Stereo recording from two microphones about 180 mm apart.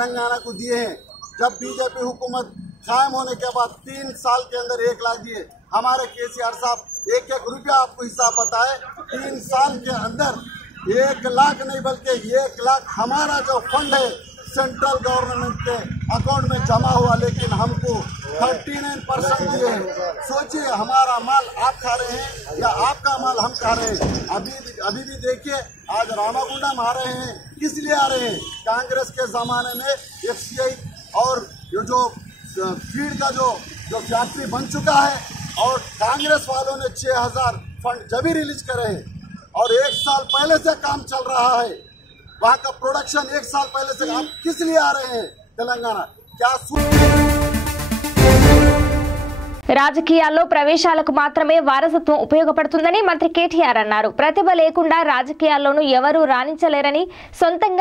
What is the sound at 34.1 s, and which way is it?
Speech, 15° left (ahead or behind).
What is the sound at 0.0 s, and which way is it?
A man's voice, 15° left (ahead or behind).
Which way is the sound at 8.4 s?
15° left (ahead or behind).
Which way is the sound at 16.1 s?
15° left (ahead or behind).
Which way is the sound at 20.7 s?
15° left (ahead or behind).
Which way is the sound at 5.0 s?
15° left (ahead or behind).